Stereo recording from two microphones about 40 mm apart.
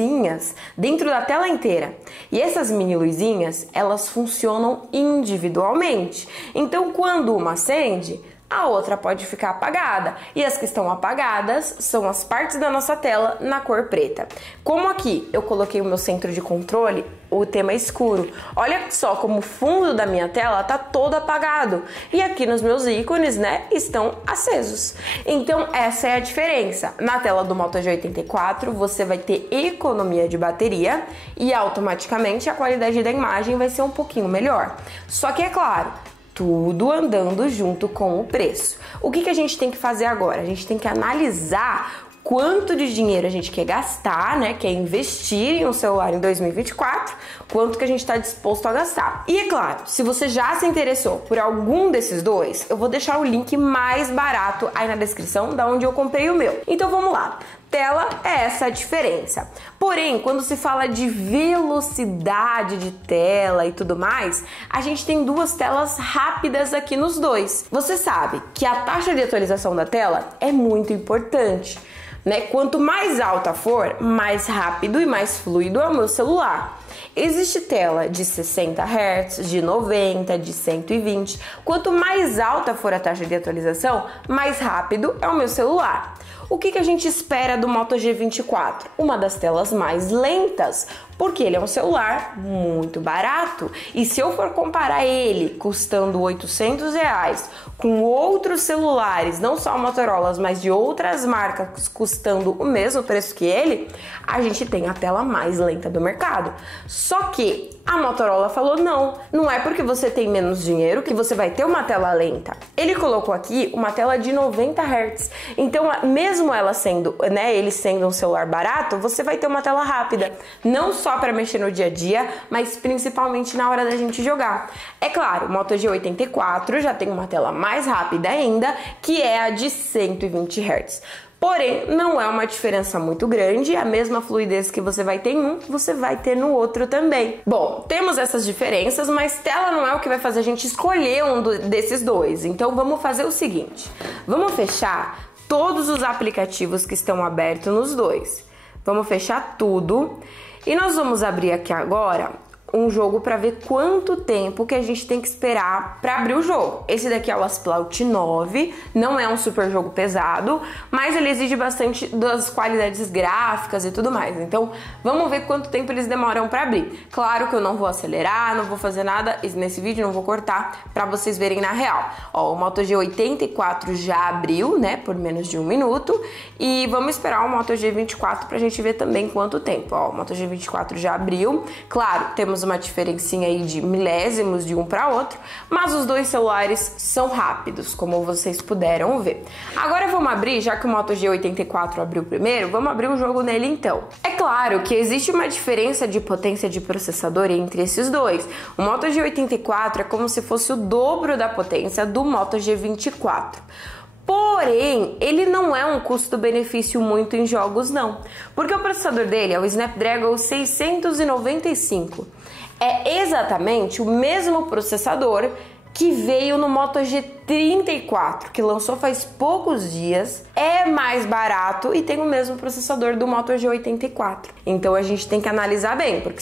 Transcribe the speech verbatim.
luzinhas dentro da tela inteira. E essas mini luzinhas, elas funcionam individualmente. Então, quando uma acende, a outra pode ficar apagada. E as que estão apagadas são as partes da nossa tela na cor preta. Como aqui eu coloquei o meu centro de controle, o tema é escuro. Olha só como o fundo da minha tela tá todo apagado. E aqui nos meus ícones, né, estão acesos. Então essa é a diferença. Na tela do Moto G oitenta e quatro você vai ter economia de bateria e automaticamente a qualidade da imagem vai ser um pouquinho melhor. Só que é claro, tudo andando junto com o preço. O que que a gente tem que fazer agora? A gente tem que analisar quanto de dinheiro a gente quer gastar, né? Quer investir em um celular em dois mil e vinte e quatro, quanto que a gente está disposto a gastar. E é claro, se você já se interessou por algum desses dois, eu vou deixar o link mais barato aí na descrição da onde eu comprei o meu. Então vamos lá. Tela é essa a diferença. Porém, quando se fala de velocidade de tela e tudo mais, a gente tem duas telas rápidas aqui nos dois. Você sabe que a taxa de atualização da tela é muito importante, né? Quanto mais alta for, mais rápido e mais fluido é o meu celular. Existe tela de sessenta hertz, de noventa, de cento e vinte. Quanto mais alta for a taxa de atualização, mais rápido é o meu celular. O que que a gente espera do Moto G vinte e quatro? Uma das telas mais lentas, porque ele é um celular muito barato. E se eu for comparar ele custando oitocentos reais com outros celulares, não só Motorola, mas de outras marcas custando o mesmo preço que ele, a gente tem a tela mais lenta do mercado. Só que a Motorola falou não, não é porque você tem menos dinheiro que você vai ter uma tela lenta. Ele colocou aqui uma tela de noventa hertz, então mesmo ela sendo, né, ele sendo um celular barato, você vai ter uma tela rápida, não só para mexer no dia a dia, mas principalmente na hora da gente jogar. É claro, o Moto G oitenta e quatro já tem uma tela mais rápida ainda, que é a de cento e vinte hertz. Porém, não é uma diferença muito grande, a mesma fluidez que você vai ter em um, você vai ter no outro também. Bom, temos essas diferenças, mas tela não é o que vai fazer a gente escolher um desses dois. Então vamos fazer o seguinte, vamos fechar todos os aplicativos que estão abertos nos dois. Vamos fechar tudo e nós vamos abrir aqui agora um jogo para ver quanto tempo que a gente tem que esperar para abrir o jogo. Esse daqui é o Asphalt nove, não é um super jogo pesado, mas ele exige bastante das qualidades gráficas e tudo mais. Então, vamos ver quanto tempo eles demoram para abrir. Claro que eu não vou acelerar, não vou fazer nada nesse vídeo, não vou cortar para vocês verem na real. Ó, o Moto G oitenta e quatro já abriu, né, por menos de um minuto, e vamos esperar o Moto G vinte e quatro pra gente ver também quanto tempo. Ó, o Moto G vinte e quatro já abriu. Claro, temos uma diferencinha aí de milésimos de um para outro, mas os dois celulares são rápidos, como vocês puderam ver. Agora vamos abrir, já que o Moto G oitenta e quatro abriu primeiro, vamos abrir um jogo nele então. É claro que existe uma diferença de potência de processador entre esses dois. O Moto G oitenta e quatro é como se fosse o dobro da potência do Moto G vinte e quatro. Porém, ele não é um custo-benefício muito em jogos não, porque o processador dele é o Snapdragon seiscentos e noventa e cinco. É exatamente o mesmo processador que veio no Moto G trinta e quatro, que lançou faz poucos dias, é mais barato e tem o mesmo processador do Moto G oitenta e quatro. Então a gente tem que analisar bem, porque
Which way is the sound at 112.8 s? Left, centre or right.
Centre.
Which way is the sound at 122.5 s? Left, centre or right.
Right.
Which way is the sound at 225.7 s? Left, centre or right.
Right.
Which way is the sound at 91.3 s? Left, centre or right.
Right.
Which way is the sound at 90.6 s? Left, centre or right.
Centre.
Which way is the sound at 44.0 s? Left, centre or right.
Centre.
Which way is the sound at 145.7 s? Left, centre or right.
Centre.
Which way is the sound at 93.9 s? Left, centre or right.
Right.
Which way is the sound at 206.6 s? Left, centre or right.
Right.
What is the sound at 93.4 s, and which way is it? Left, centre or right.
A woman's voice, centre.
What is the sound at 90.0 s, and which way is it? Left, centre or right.
A woman's voice, right.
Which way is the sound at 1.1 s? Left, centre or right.
Right.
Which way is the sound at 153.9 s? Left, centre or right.
Centre.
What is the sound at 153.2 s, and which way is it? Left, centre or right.
A woman's voice, centre.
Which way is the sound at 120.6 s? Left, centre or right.
Centre.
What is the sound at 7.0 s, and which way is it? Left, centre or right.
A woman's voice, centre.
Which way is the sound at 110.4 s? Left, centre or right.
Centre.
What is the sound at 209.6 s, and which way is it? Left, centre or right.
Speech, right.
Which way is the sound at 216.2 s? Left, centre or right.
Centre.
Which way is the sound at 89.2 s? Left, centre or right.
Centre.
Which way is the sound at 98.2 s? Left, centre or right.
Centre.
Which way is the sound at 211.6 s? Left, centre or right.
Centre.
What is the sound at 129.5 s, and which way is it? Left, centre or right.
A woman's voice, right.